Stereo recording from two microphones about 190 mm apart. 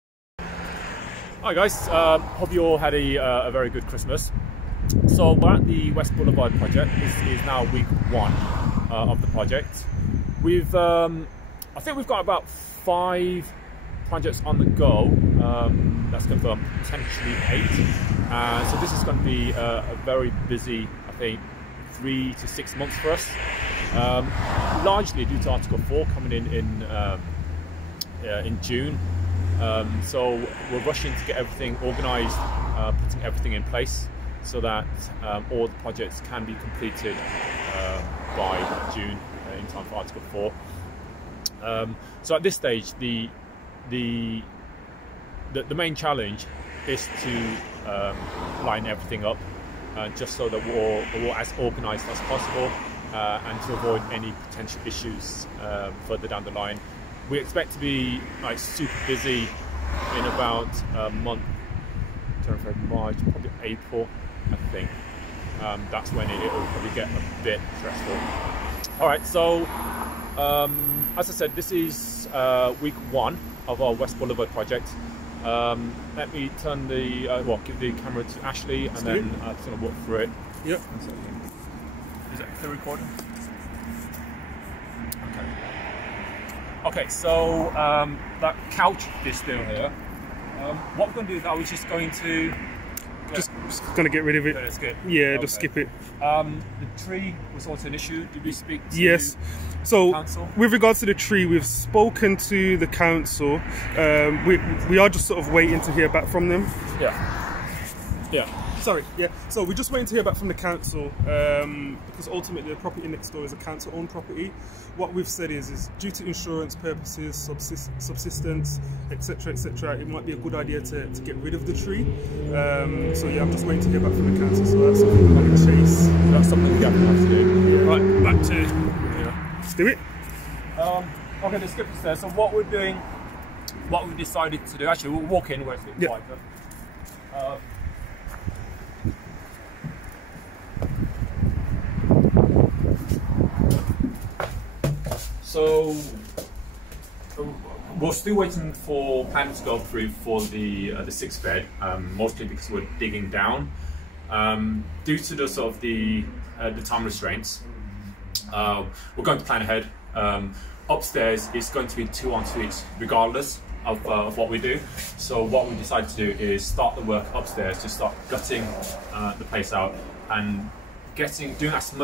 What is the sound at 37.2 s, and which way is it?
Speech, 50° left (ahead or behind).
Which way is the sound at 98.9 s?
5° left (ahead or behind).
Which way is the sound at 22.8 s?
50° left (ahead or behind).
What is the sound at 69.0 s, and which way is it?
Speech, 5° left (ahead or behind).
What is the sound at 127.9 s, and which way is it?
Speech, centre (ahead or behind).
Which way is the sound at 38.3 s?
5° left (ahead or behind).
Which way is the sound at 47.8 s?
5° left (ahead or behind).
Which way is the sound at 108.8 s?
25° right (ahead or behind).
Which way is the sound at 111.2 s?
5° right (ahead or behind).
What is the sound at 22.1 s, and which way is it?
Speech, 10° left (ahead or behind).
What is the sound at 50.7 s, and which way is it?
Speech, 45° left (ahead or behind).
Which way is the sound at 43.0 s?
5° left (ahead or behind).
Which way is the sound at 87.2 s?
10° left (ahead or behind).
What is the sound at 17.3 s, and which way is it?
Speech, 50° left (ahead or behind).